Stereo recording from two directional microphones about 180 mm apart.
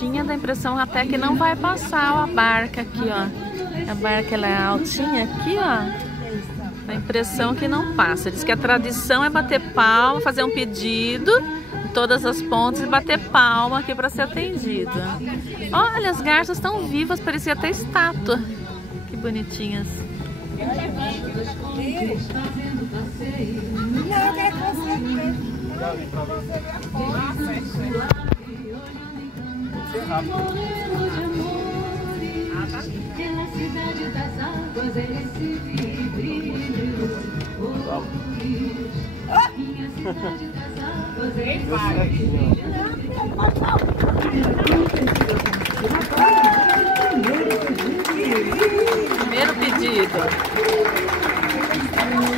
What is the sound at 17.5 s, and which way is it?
A woman's voice, 5° right (ahead or behind).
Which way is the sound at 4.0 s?
10° right (ahead or behind).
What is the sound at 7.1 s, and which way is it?
A woman's voice, centre (ahead or behind).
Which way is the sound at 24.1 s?
35° left (ahead or behind).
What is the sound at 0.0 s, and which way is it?
A woman's voice, 5° left (ahead or behind).